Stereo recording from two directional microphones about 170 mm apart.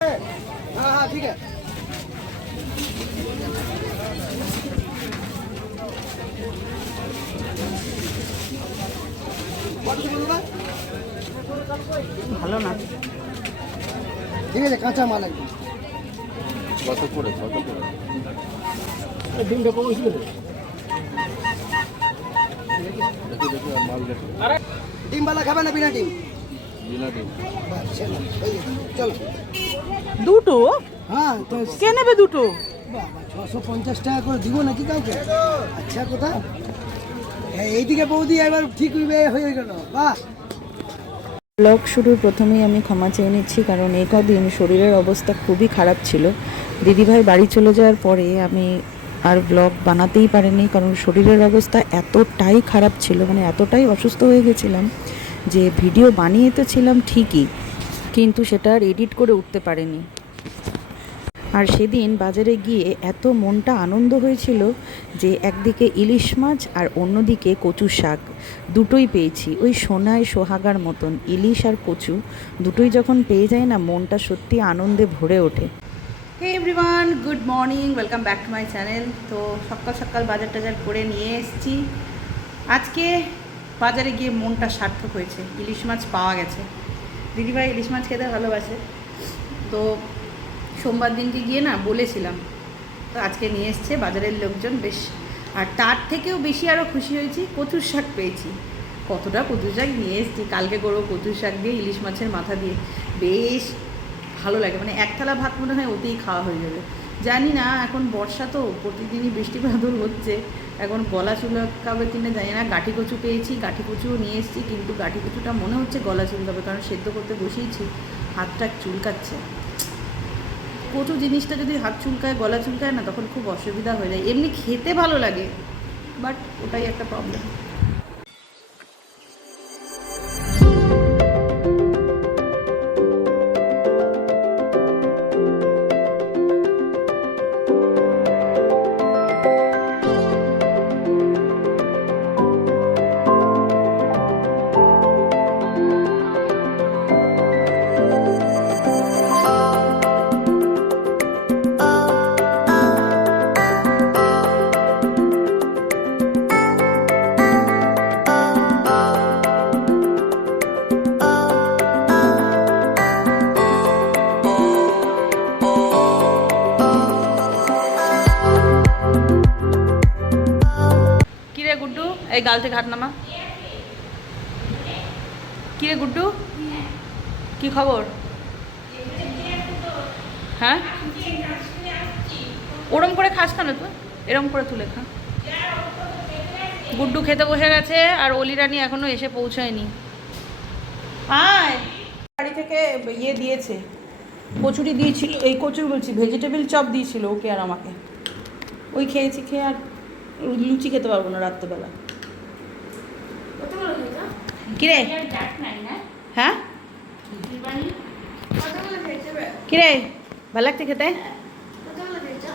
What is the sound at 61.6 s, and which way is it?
Speech, 60° left (ahead or behind).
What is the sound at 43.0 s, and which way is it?
Speech, 40° left (ahead or behind).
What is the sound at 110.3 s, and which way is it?
A woman's voice, 20° right (ahead or behind).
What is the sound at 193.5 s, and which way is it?
A woman's voice, 40° right (ahead or behind).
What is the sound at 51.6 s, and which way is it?
Speech, 65° left (ahead or behind).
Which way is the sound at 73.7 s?
55° left (ahead or behind).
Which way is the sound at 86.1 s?
15° right (ahead or behind).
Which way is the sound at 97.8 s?
20° right (ahead or behind).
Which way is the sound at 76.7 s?
10° right (ahead or behind).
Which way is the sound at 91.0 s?
15° right (ahead or behind).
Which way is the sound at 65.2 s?
60° left (ahead or behind).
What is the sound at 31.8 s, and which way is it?
Speech, 10° left (ahead or behind).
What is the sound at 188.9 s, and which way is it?
Speech, 5° right (ahead or behind).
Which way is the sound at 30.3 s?
10° left (ahead or behind).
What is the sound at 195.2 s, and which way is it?
A woman's voice, 35° right (ahead or behind).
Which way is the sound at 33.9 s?
30° right (ahead or behind).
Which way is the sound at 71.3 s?
55° left (ahead or behind).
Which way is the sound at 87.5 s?
10° right (ahead or behind).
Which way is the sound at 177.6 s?
10° right (ahead or behind).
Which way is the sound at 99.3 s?
20° right (ahead or behind).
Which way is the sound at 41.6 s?
50° left (ahead or behind).